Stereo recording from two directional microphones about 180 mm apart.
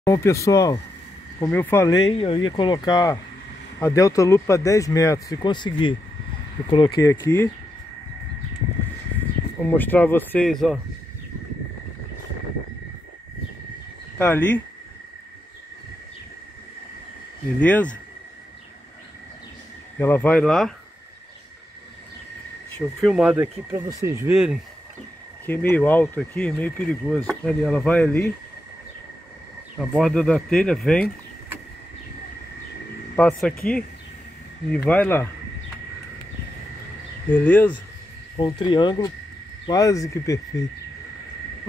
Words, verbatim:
Bom pessoal, como eu falei, eu ia colocar a Delta Loop para dez metros e consegui. Eu coloquei aqui. Vou mostrar a vocês, ó. Tá ali. Beleza? Ela vai lá. Deixa eu filmar daqui para vocês verem que é meio alto aqui, meio perigoso. Ali, ela vai ali. Na borda da telha, vem, passa aqui e vai lá, beleza? Com um triângulo quase que perfeito.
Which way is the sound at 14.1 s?
10° left (ahead or behind).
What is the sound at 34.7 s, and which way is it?
Speech, 10° left (ahead or behind).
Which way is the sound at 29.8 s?
Centre (ahead or behind).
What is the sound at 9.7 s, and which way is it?
Speech, 10° left (ahead or behind).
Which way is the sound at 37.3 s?
10° left (ahead or behind).